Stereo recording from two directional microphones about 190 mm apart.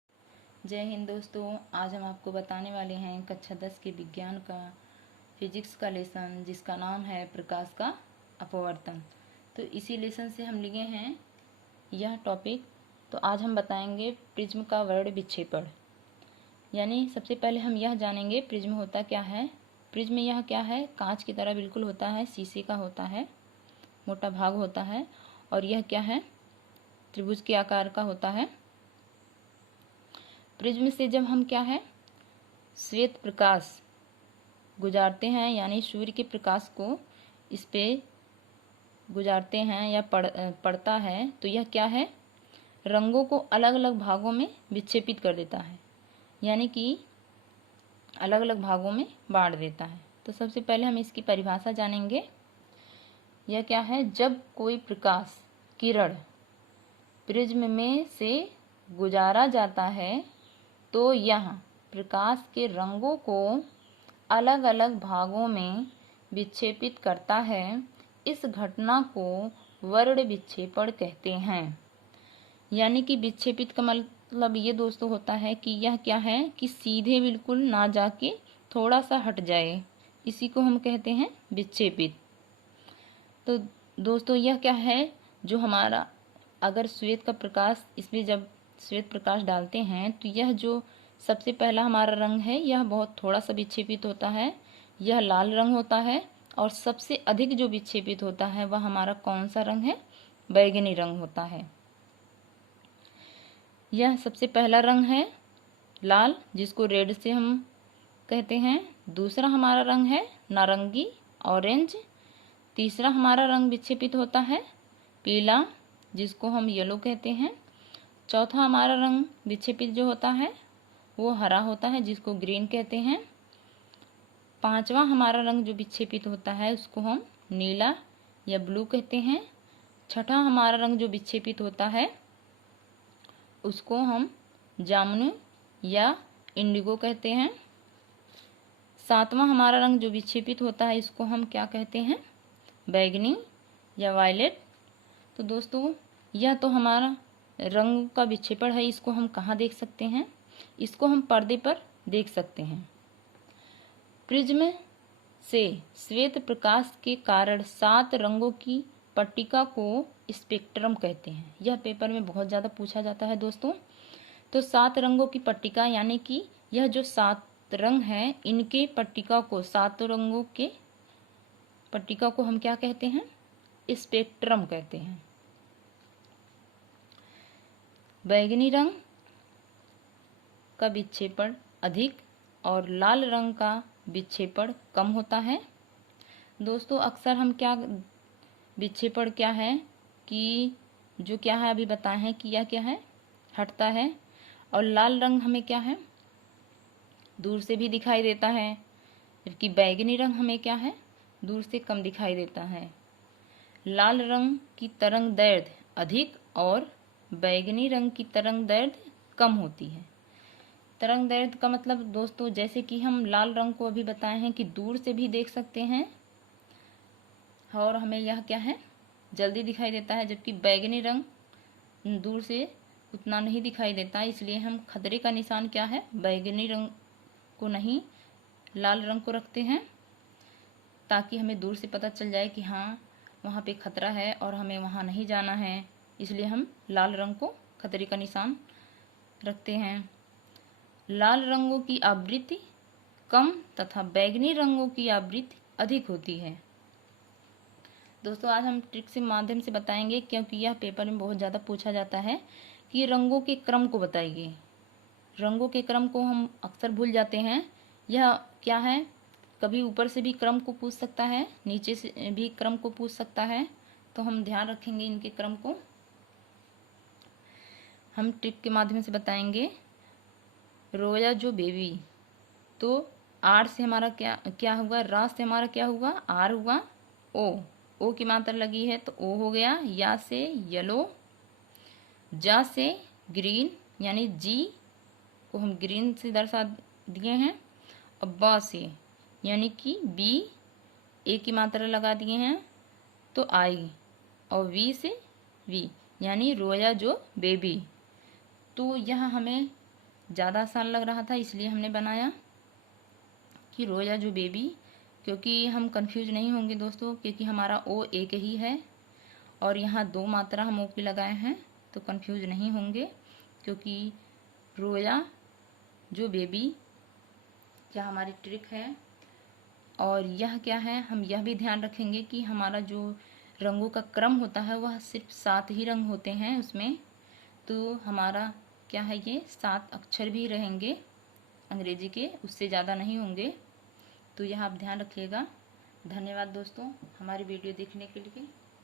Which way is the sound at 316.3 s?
50° right (ahead or behind).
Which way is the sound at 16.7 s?
30° right (ahead or behind).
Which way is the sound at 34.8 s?
35° right (ahead or behind).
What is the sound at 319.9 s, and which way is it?
Speech, 45° right (ahead or behind).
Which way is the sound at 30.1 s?
25° right (ahead or behind).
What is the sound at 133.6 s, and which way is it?
A woman's voice, 30° right (ahead or behind).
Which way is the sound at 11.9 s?
35° right (ahead or behind).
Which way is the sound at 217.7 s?
40° right (ahead or behind).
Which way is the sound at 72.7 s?
30° right (ahead or behind).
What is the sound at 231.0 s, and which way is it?
A woman's voice, 40° right (ahead or behind).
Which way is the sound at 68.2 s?
20° right (ahead or behind).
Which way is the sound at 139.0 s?
35° right (ahead or behind).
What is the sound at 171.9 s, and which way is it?
Speech, 40° right (ahead or behind).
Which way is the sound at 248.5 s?
40° right (ahead or behind).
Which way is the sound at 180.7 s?
40° right (ahead or behind).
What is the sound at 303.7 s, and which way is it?
Speech, 45° right (ahead or behind).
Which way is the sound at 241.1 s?
45° right (ahead or behind).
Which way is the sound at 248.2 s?
45° right (ahead or behind).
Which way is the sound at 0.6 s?
40° right (ahead or behind).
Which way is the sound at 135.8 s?
35° right (ahead or behind).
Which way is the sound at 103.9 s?
30° right (ahead or behind).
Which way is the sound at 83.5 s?
25° right (ahead or behind).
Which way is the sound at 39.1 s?
35° right (ahead or behind).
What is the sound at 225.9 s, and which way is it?
A woman's voice, 40° right (ahead or behind).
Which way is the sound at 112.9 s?
30° right (ahead or behind).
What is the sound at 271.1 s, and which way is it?
Speech, 45° right (ahead or behind).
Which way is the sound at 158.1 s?
30° right (ahead or behind).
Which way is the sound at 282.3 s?
45° right (ahead or behind).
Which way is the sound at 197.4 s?
35° right (ahead or behind).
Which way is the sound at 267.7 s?
45° right (ahead or behind).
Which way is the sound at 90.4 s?
30° right (ahead or behind).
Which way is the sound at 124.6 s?
35° right (ahead or behind).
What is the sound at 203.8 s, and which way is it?
Speech, 40° right (ahead or behind).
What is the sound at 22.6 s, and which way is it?
Speech, 30° right (ahead or behind).